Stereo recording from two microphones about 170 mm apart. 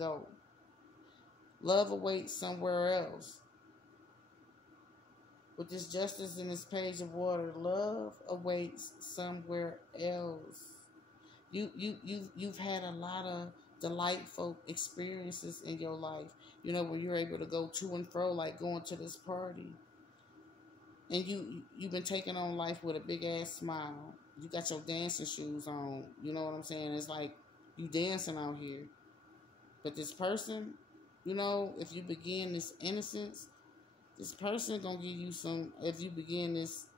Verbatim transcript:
So, love awaits somewhere else. With this justice in this page of water, love awaits somewhere else. You, you, you've, you've had a lot of delightful experiences in your life, you know, where you're able to go to and fro, like going to this party. And you, you've been taking on life with a big-ass smile. You got your dancing shoes on, you know what I'm saying? It's like you dancing out here. But this person, you know, if you begin this innocence, this person gonna give you some, if you begin this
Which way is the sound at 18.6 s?
25° left (ahead or behind).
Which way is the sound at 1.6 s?
25° left (ahead or behind).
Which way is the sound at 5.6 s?
25° left (ahead or behind).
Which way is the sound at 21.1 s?
25° left (ahead or behind).